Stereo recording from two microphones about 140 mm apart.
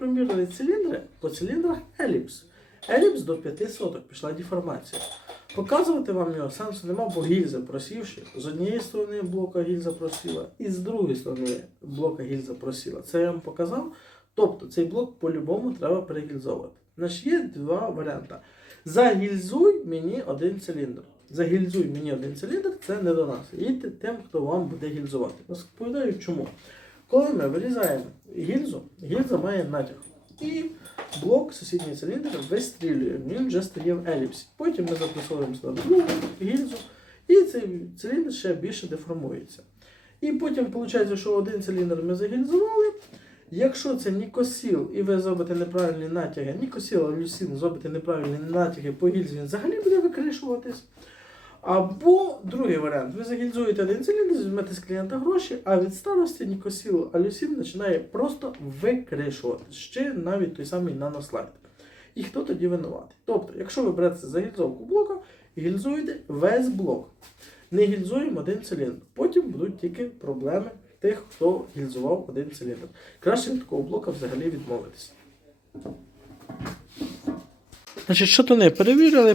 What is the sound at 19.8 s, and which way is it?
Speech, centre (ahead or behind).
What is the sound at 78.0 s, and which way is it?
Speech, 30° right (ahead or behind).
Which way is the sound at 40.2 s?
5° left (ahead or behind).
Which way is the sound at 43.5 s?
5° left (ahead or behind).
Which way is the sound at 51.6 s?
Centre (ahead or behind).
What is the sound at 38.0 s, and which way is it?
Speech, 5° left (ahead or behind).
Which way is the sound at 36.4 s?
Centre (ahead or behind).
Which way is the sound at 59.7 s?
Centre (ahead or behind).